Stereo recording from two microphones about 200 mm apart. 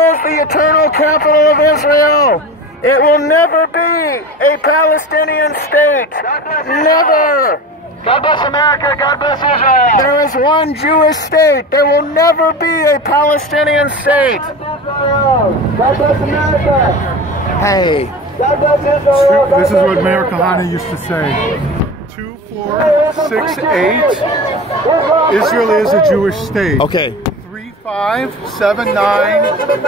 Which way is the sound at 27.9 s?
5° left (ahead or behind).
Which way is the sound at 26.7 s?
20° left (ahead or behind).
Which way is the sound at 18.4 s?
40° left (ahead or behind).